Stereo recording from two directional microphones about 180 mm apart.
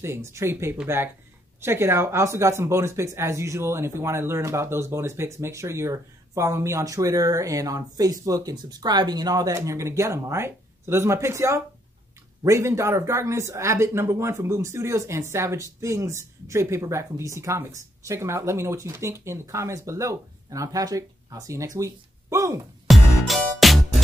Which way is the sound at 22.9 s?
Centre (ahead or behind).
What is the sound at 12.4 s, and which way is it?
Speech, 15° right (ahead or behind).